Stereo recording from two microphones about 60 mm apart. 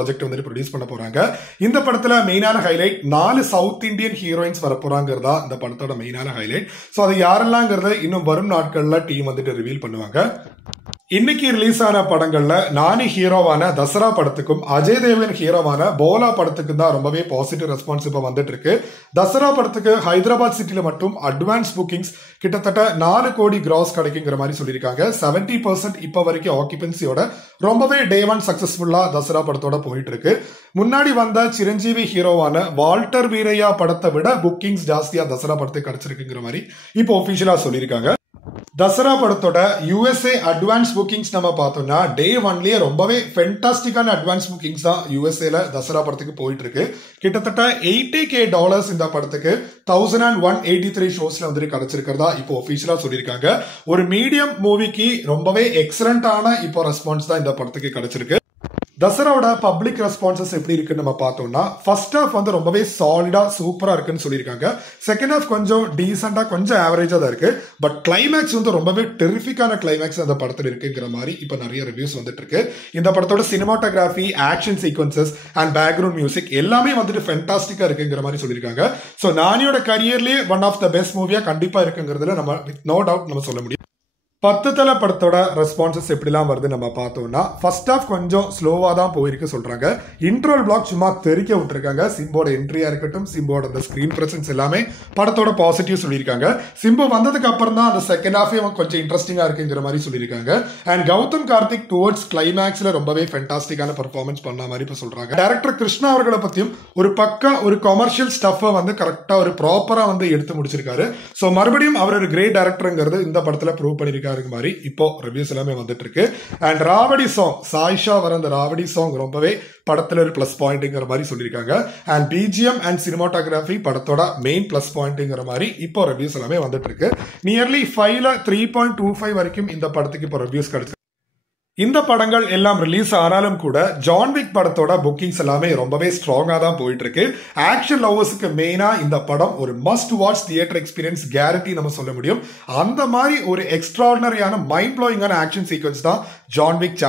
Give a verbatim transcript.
Project வந்து produce பண்ண போறாங்க. இந்த படத்துல மெயினான ஹைலைட் நாலு சவுத் இந்தியன் ஹீரோயின்ஸ் வர போறாங்கிறதா இந்த படத்தோட மெயினான ஹைலைட். ஸோ அது யாரெல்லாம்ங்கிறத இன்னும் வரும் நாட்கள்ல டீம் வந்துட்டு ரிவீல் பண்ணுவாங்க. இன்னைக்கு ரிலீஸ் ஆன படங்கள்ல நானி ஹீரோவான தசரா படத்துக்கும் அஜய் தேவன் ஹீரோவான போலா படத்துக்கும் தான் ரொம்பவே பாசிட்டிவ் ரெஸ்பான்ஸ் இப்ப வந்துட்டு இருக்கு. தசரா படத்துக்கு ஹைதராபாத் சிட்டில மட்டும் அட்வான்ஸ் புக்கிங்ஸ் கிட்டத்தட்ட நாலு கோடி கிராஸ் கிடைக்குங்கிற மாதிரி சொல்லியிருக்காங்க. செவன்டி பர்சன்ட் இப்ப வரைக்கும் ஆக்கியபன்சியோட ரொம்பவே டே ஒன் சக்சஸ்ஃபுல்லா தசரா படத்தோட போயிட்டு இருக்கு. முன்னாடி வந்த சிரஞ்சீவி ஹீரோவான வால்டர் வீரையா படத்தை விட புக்கிங்ஸ் ஜாஸ்தியா தசரா படத்துக்கு கிடைச்சிருக்குங்கிற மாதிரி இப்போ ஒபிஷியலா சொல்லியிருக்காங்க. தசரா படத்தோட யூஎஸ்ஏ அட்வான்ஸ் புக்கிங்ஸ் நம்ம பார்த்தோம்னா டே ஒன்லயே ரொம்பவே ஃபென்டாஸ்டிக்கான அட்வான்ஸ் புக்கிங்ஸ் தான் யூஎஸ்ஏல தசரா படத்துக்கு போயிட்டு இருக்கு. கிட்டத்தட்ட எயிட்டி கே டாலர்ஸ் இந்த படத்துக்கு thousand and one eighty three ஷோஸ்ல வந்து கிடைச்சிருக்கிறதா இப்போ ஒபிஷியலா சொல்லியிருக்காங்க. ஒரு மீடியம் மூவிக்கு ரொம்பவே எக்ஸலண்டான இப்போ ரெஸ்பான்ஸ் தான் இந்த படத்துக்கு கிடைச்சிருக்கு. தசராவோட பப்ளிக் ரெஸ்பான்சஸ் எப்படி இருக்குன்னு நம்ம பார்த்தோம்னா ஃபர்ஸ்ட் ஹாஃப் வந்து ரொம்பவே சாலிடா சூப்பரா இருக்குன்னு சொல்லியிருக்காங்க. செகண்ட் ஹாஃப் கொஞ்சம் டீசெண்டா கொஞ்சம் ஆவரேஜா தான் இருக்கு. பட் கிளைமேக்ஸ் வந்து ரொம்பவே டெரிஃபிக்கான கிளைமேக்ஸ் அந்த படத்தில் இருக்குங்கிற மாதிரி இப்ப நிறைய ரிவ்யூஸ் வந்துட்டு இருக்கு. இந்த படத்தோட cinematography, action sequences and background music எல்லாமே வந்துட்டு ஃபென்டாஸ்டிக்கா இருக்குங்கிற மாதிரி சொல்லியிருக்காங்க. So நானியோட கரியர்லயே one of the best மூவியா கண்டிப்பா இருக்குங்கிறதுல நம்ம வித் நோ டவுட் நம்ம சொல்ல முடியும். பத்து தலை படத்தோட ரெஸ்பான்சஸ் எப்படிலாம் வருது நம்ம பார்த்தோம்னா ஃபர்ஸ்ட் ஹாஃப் கொஞ்சம் ஸ்லோவா தான் போயிருக்கு சொல்றாங்க. இன்ட்ரோல் பிளாக் சும்மா தெரிக்க விட்டுருக்காங்க. சிம்போட என்ட்ரியா இருக்கட்டும், சிம்போட அந்த ஸ்கிரீன் பிரசன்ஸ் எல்லாமே படத்தோட பாசிட்டிவ் சொல்லியிருக்காங்க. சிம்பு வந்ததுக்கு அப்புறம் தான் அந்த செகண்ட் ஹாஃபே கொஞ்சம் இன்ட்ரெஸ்டிங்கா இருக்குங்கிற மாதிரி சொல்லியிருக்காங்க. அண்ட் கௌதம் கார்த்திக் டுவர்ட்ஸ் கிளைமேக்ஸ்ல ரொம்பவே ஃபென்டாஸ்டிக்கான பெர்ஃபார்மன்ஸ் பண்ண மாதிரி இப்ப சொல்றாங்க. டைரக்டர் கிருஷ்ணா அவர்களை பத்தியும் ஒரு பக்கா ஒரு கமர்ஷியல் ஸ்டஃபை வந்து கரெக்டா ஒரு ப்ராப்பரா வந்து எடுத்து முடிச்சிருக்காரு. ஸோ மறுபடியும் அவர் ஒரு கிரேட் டைரக்டர்ங்கிறது இந்த படத்துல ப்ரூவ் பண்ணிருக்காரு மாதிரி இப்போ ரிவ்யூஸ் எல்லாமே வந்துட்டு இருக்கு. அண்ட் ராவடி சாங், சாயிஷா வர அந்த ராவடி சாங் ரொம்பவே படத்துல ஒரு பிளஸ் பாயிண்ட்ங்கிற மாதிரி சொல்லியிருக்காங்க. அண்ட் பிஜிஎம் அண்ட் சினிமாட்டோகிராஃபி படத்தோட மெயின் பிளஸ் பாயிண்ட்ங்கிற மாதிரி இப்போ ரிவ்யூஸ் எல்லாமே வந்துட்டு இருக்கு. நியர்லி ஃபைவ்ல த்ரீ பாயிண்ட் டூ ஃபைவ் வரைக்கும் இந்த படத்துக்கு இப்போ ரிவ்யூஸ் கிடைச்சு. இந்த படங்கள் எல்லாம் ரிலீஸ் ஆனாலும் கூட ஜான்விக் படத்தோட புக்கிங்ஸ் எல்லாமே ரொம்பவே ஸ்ட்ராங்கா தான் போயிட்டு இருக்கு. ஆக்ஷன் லவர்ஸுக்கு மெயினா இந்த படம் ஒரு must watch theatre experience guarantee நம்ம சொல்ல முடியும். அந்த மாதிரி ஒரு எக்ஸ்ட்ராடினரியான மைண்ட் ப்ளோயிங்கான ஆக்ஷன் சீக்வன்ஸ் தான் ஜான்விக்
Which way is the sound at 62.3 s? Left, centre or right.
Right.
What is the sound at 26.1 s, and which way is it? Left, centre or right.
Speech, right.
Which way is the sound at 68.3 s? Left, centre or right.
Right.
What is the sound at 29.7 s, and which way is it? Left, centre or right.
Speech, right.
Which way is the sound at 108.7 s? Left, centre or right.
Right.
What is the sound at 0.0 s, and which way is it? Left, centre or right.
Speech, right.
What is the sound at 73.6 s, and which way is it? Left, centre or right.
Speech, right.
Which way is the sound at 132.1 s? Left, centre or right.
Centre.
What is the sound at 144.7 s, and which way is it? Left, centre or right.
Speech, right.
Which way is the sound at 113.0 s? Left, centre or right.
Right.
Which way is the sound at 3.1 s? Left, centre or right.
Right.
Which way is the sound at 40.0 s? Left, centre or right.
Right.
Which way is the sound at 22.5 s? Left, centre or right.
Right.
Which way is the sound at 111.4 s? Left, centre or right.
Centre.